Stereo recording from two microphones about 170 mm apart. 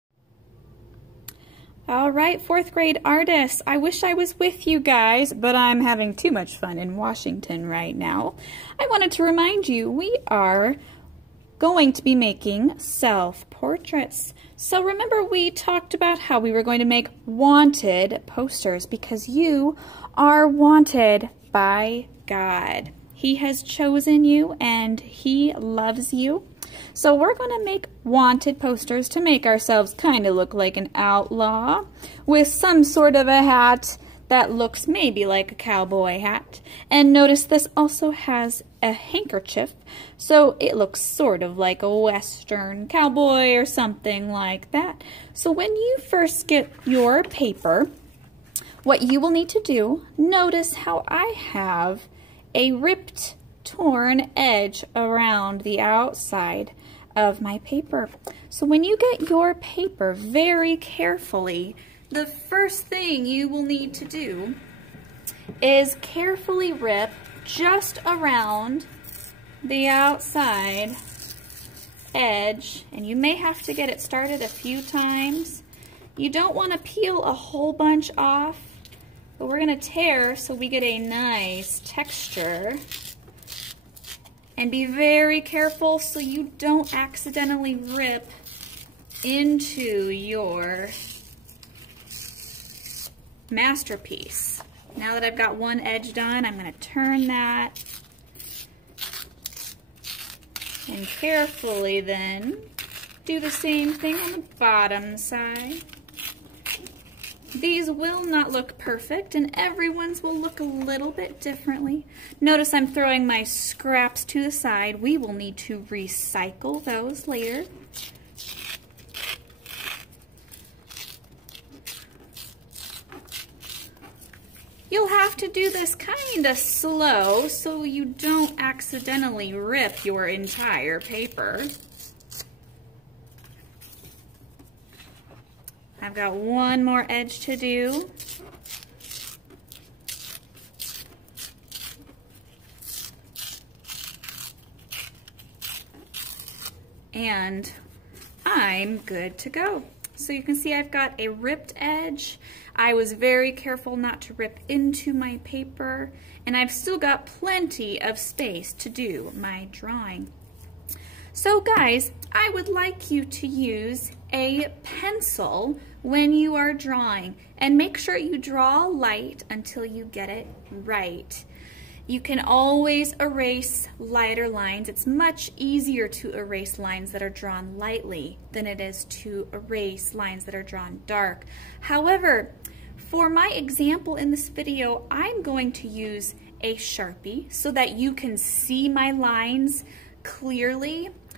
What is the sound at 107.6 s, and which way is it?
A woman's voice, 55° right (ahead or behind).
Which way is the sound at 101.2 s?
45° right (ahead or behind).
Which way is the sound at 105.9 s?
10° right (ahead or behind).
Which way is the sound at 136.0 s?
60° right (ahead or behind).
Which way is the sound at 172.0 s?
55° right (ahead or behind).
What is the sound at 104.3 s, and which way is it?
A woman's voice, 55° right (ahead or behind).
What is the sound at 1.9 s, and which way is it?
A woman's voice, 35° right (ahead or behind).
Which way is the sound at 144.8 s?
10° right (ahead or behind).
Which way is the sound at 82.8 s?
Centre (ahead or behind).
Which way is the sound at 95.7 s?
65° right (ahead or behind).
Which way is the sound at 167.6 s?
65° right (ahead or behind).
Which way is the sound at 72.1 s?
40° right (ahead or behind).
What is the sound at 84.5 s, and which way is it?
A woman's voice, 50° right (ahead or behind).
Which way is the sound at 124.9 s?
65° right (ahead or behind).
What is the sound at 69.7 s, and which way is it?
Speech, 35° right (ahead or behind).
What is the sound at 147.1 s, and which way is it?
A woman's voice, 65° right (ahead or behind).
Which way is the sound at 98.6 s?
5° left (ahead or behind).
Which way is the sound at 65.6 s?
40° right (ahead or behind).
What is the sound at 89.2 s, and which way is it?
Speech, 55° right (ahead or behind).